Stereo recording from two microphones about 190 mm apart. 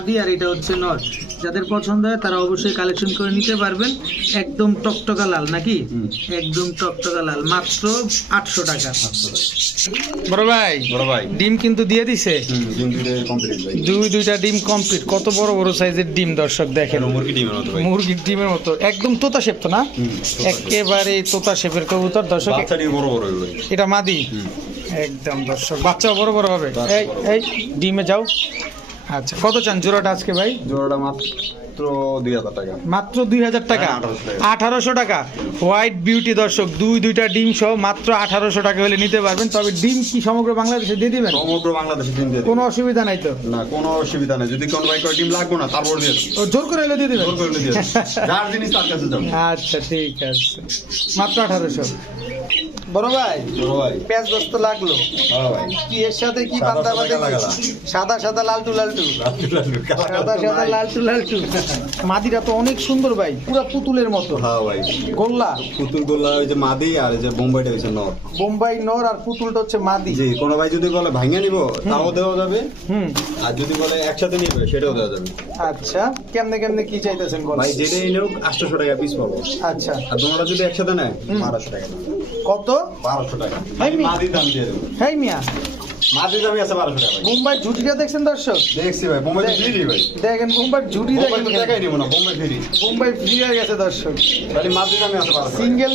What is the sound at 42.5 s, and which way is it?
Speech, 15° right (ahead or behind).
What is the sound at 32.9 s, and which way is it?
Speech, 10° right (ahead or behind).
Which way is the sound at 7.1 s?
5° right (ahead or behind).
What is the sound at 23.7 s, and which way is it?
A man's voice, 5° right (ahead or behind).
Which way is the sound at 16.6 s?
15° right (ahead or behind).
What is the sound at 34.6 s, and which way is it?
A man's voice, 10° left (ahead or behind).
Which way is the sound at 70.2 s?
15° left (ahead or behind).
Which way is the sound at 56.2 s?
Centre (ahead or behind).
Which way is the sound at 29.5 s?
15° right (ahead or behind).